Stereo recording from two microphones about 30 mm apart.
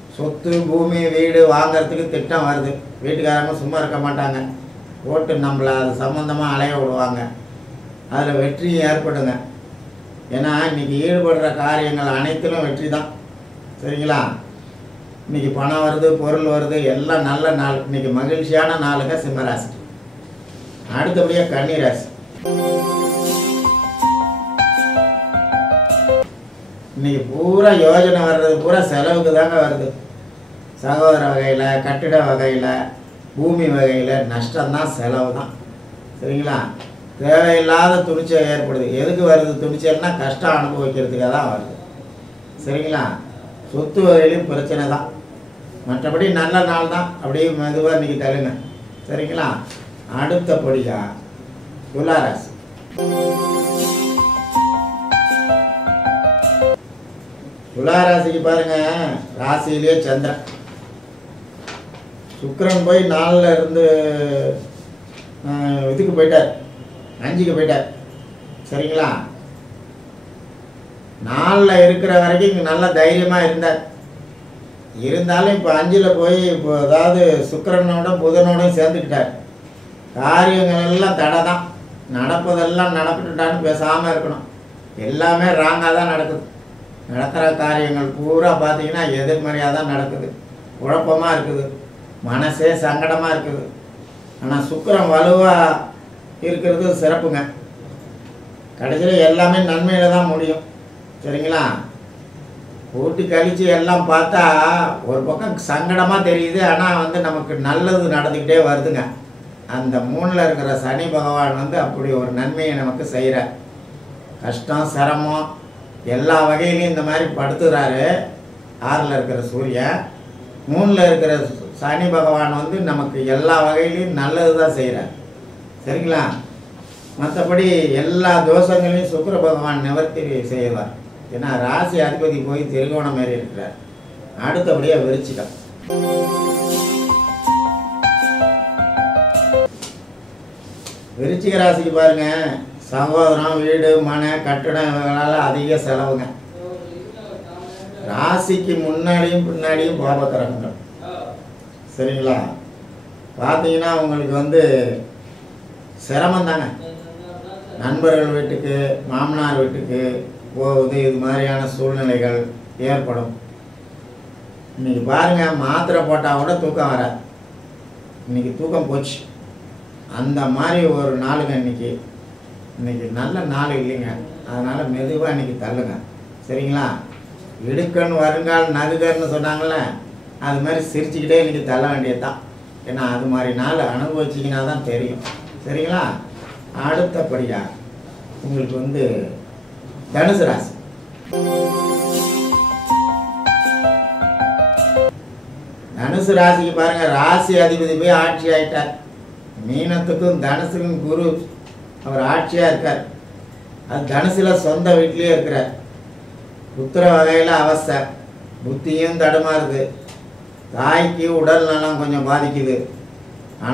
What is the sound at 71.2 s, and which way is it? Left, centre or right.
A man's voice, centre.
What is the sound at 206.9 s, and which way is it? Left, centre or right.
A man's voice, centre.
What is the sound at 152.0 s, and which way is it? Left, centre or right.
A man's voice, centre.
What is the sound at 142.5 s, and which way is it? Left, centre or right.
A man's voice, centre.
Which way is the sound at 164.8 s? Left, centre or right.
Centre.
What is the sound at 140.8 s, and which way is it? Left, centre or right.
Speech, centre.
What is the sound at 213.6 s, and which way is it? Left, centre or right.
Dog, centre.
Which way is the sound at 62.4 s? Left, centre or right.
Centre.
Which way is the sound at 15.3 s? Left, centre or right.
Centre.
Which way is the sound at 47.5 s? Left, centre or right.
Centre.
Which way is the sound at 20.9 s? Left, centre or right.
Centre.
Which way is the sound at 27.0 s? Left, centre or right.
Centre.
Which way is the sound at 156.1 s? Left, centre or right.
Centre.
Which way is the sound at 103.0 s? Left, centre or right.
Centre.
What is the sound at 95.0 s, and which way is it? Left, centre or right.
A man's voice, centre.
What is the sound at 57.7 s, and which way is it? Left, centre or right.
A man's voice, centre.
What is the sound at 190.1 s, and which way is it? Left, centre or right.
A man's voice, centre.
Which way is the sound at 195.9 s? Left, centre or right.
Centre.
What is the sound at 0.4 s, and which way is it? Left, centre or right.
A man's voice, centre.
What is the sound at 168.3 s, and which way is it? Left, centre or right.
A man's voice, centre.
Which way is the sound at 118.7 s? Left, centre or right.
Centre.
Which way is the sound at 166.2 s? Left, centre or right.
Centre.